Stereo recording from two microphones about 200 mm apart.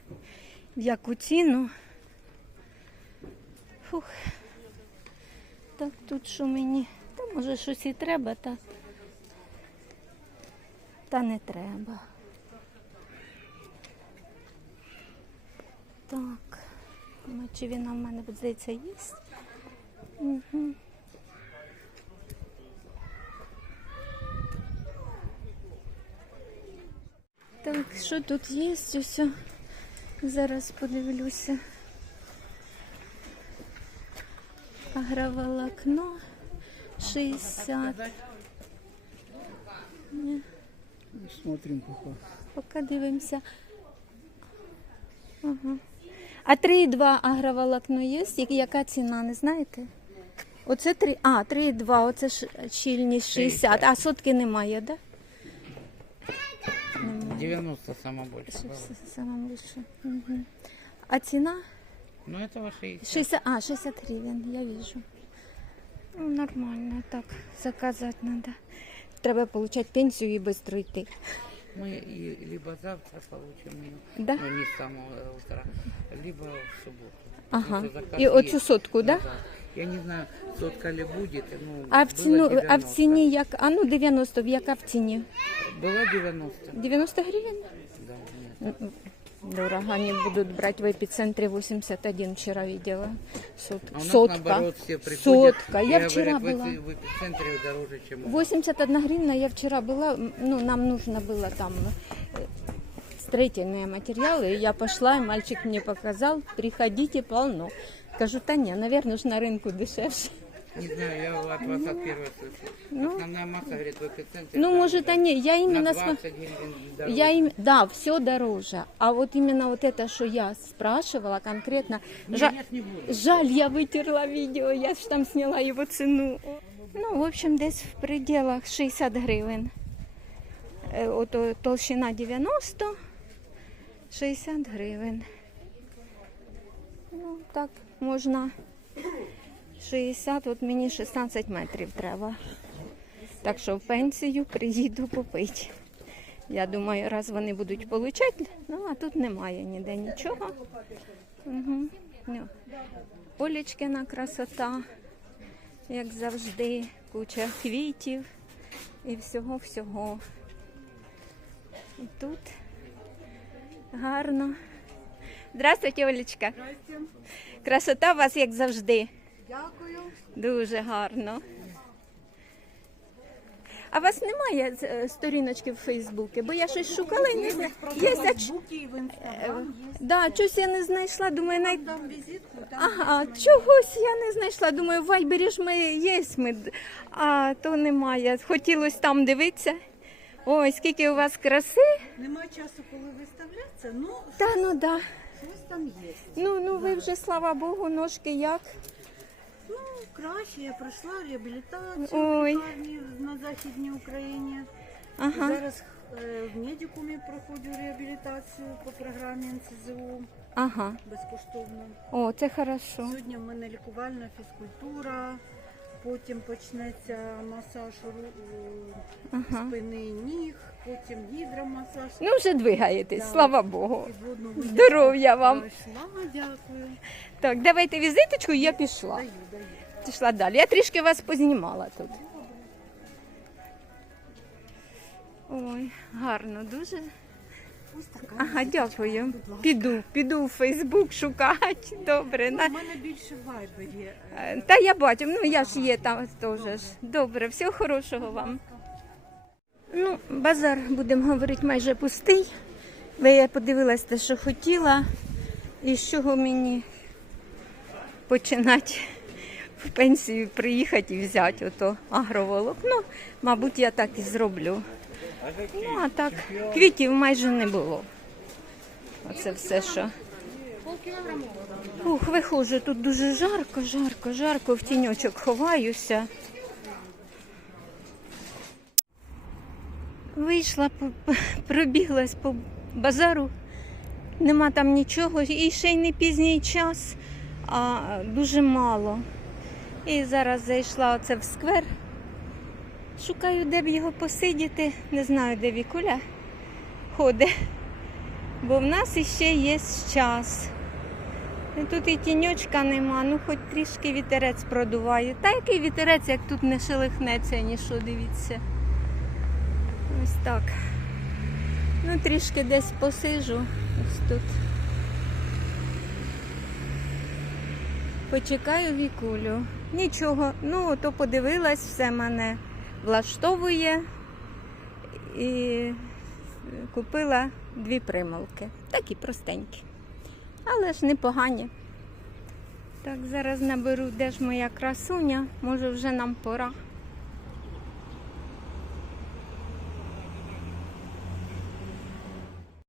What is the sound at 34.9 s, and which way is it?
Speech, 20° left (ahead or behind).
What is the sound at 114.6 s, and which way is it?
Speech, 30° left (ahead or behind).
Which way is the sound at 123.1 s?
30° left (ahead or behind).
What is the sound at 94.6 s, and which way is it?
Speech, 60° left (ahead or behind).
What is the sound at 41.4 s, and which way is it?
Speech, 55° left (ahead or behind).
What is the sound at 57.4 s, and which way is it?
Speech, 60° left (ahead or behind).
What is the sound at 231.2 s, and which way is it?
Speech, 10° right (ahead or behind).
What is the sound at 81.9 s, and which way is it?
A woman's voice, 25° left (ahead or behind).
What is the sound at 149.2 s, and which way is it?
A woman's voice, 10° right (ahead or behind).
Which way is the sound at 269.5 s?
Centre (ahead or behind).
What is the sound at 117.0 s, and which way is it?
Speech, 25° left (ahead or behind).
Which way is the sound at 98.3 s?
25° left (ahead or behind).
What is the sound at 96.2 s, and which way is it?
A man's voice, 45° left (ahead or behind).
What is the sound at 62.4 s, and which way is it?
Speech, 40° left (ahead or behind).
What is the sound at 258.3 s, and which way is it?
Speech, 5° left (ahead or behind).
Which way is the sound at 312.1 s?
15° left (ahead or behind).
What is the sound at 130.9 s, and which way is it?
Speech, 10° right (ahead or behind).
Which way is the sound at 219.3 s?
15° right (ahead or behind).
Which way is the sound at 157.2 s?
Centre (ahead or behind).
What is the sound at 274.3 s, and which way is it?
Speech, 5° left (ahead or behind).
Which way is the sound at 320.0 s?
15° left (ahead or behind).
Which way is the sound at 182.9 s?
20° left (ahead or behind).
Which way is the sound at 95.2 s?
30° left (ahead or behind).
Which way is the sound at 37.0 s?
25° left (ahead or behind).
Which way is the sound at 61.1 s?
20° left (ahead or behind).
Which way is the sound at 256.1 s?
15° left (ahead or behind).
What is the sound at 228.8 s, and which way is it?
Speech, 15° right (ahead or behind).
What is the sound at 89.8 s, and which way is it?
A woman's voice, 25° left (ahead or behind).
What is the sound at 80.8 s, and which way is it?
Speech, 60° left (ahead or behind).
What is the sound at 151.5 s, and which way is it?
A woman's voice, 10° left (ahead or behind).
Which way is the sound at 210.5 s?
10° right (ahead or behind).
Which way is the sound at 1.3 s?
5° left (ahead or behind).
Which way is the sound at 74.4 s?
55° left (ahead or behind).